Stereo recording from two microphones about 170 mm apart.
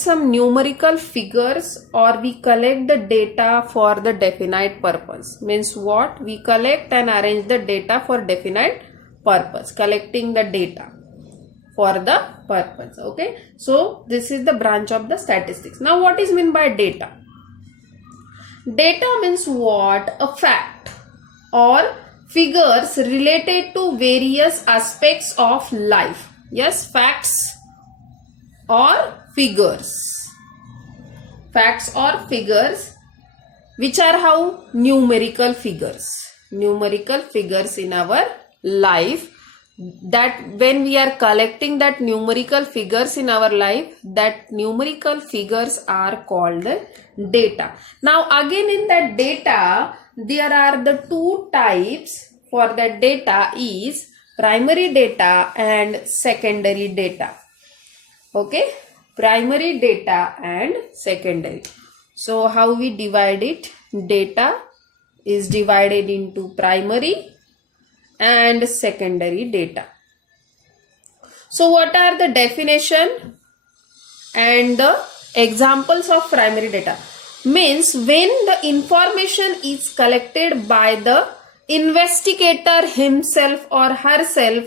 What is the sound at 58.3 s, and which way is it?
Speech, 50° right (ahead or behind).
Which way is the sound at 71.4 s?
45° right (ahead or behind).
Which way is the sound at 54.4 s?
45° right (ahead or behind).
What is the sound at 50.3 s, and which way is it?
Speech, 55° right (ahead or behind).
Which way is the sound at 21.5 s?
45° right (ahead or behind).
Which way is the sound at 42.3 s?
35° right (ahead or behind).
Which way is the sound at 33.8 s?
40° right (ahead or behind).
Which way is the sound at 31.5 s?
50° right (ahead or behind).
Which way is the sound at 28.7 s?
45° right (ahead or behind).